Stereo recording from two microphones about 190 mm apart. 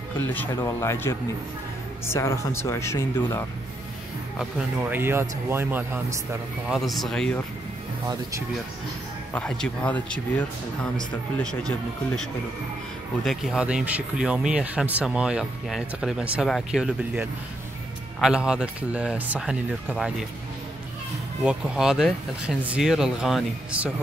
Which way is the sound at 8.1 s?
15° right (ahead or behind).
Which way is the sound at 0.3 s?
10° left (ahead or behind).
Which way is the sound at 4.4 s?
5° right (ahead or behind).